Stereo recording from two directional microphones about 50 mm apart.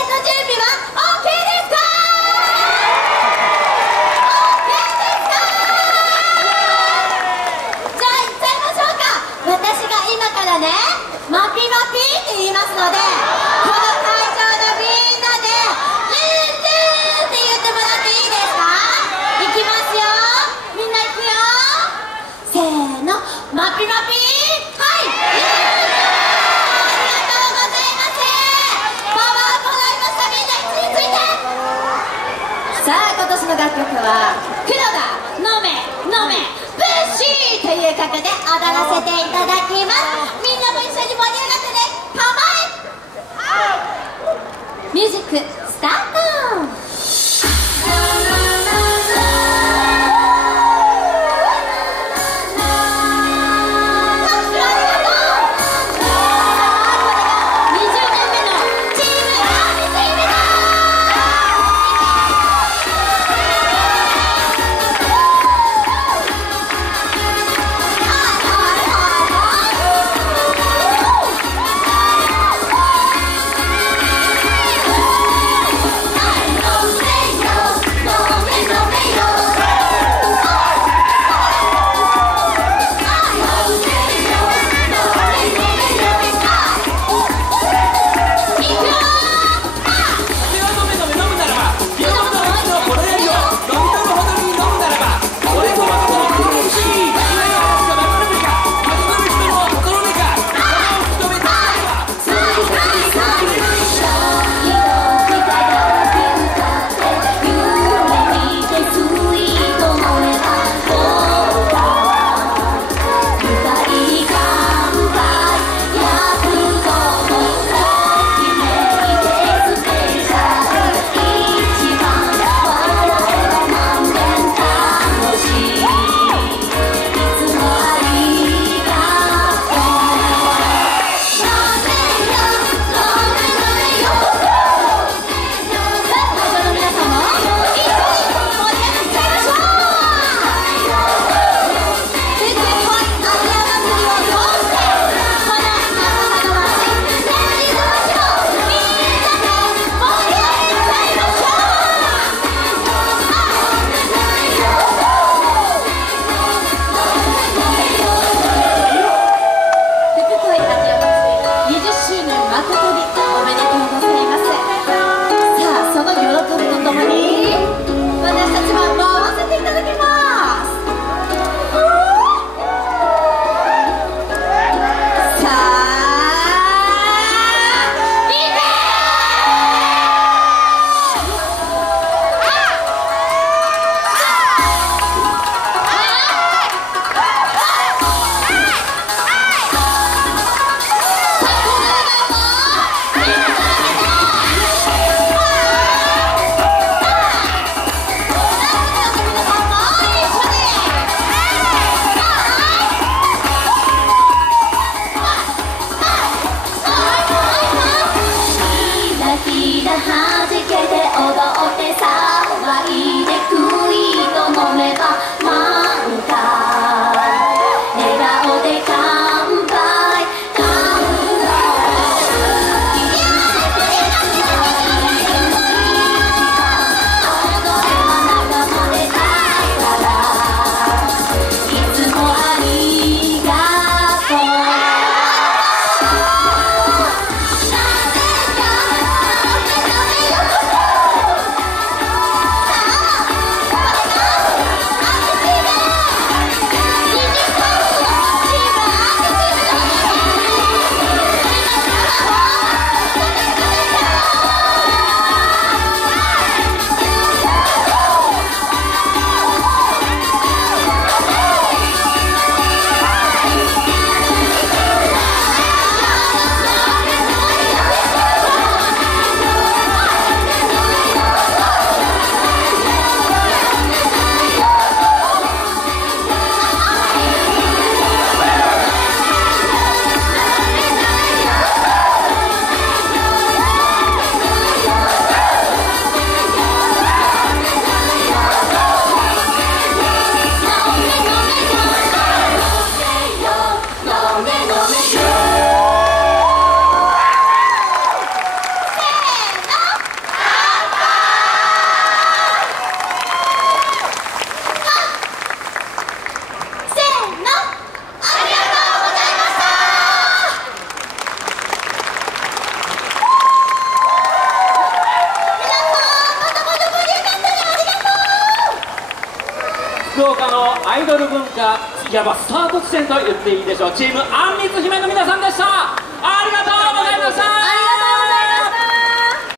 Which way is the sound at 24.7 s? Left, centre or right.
Left.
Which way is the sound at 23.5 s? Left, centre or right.
Left.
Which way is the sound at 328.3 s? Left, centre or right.
Left.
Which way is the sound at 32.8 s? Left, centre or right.
Left.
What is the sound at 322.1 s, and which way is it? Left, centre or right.
Speech, centre.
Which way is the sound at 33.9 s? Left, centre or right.
Centre.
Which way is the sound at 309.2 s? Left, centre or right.
Centre.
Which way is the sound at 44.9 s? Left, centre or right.
Left.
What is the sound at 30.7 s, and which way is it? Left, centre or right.
Children playing, left.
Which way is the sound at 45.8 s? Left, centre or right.
Left.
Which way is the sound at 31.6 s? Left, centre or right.
Centre.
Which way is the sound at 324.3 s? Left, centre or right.
Left.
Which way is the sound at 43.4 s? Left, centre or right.
Centre.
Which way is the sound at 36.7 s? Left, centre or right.
Left.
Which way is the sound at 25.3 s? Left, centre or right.
Centre.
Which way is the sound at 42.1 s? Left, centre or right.
Left.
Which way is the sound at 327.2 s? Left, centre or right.
Left.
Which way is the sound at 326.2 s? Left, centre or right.
Left.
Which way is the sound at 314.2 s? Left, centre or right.
Centre.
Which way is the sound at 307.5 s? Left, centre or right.
Left.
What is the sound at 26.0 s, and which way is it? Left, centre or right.
Crowd, centre.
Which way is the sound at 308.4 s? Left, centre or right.
Centre.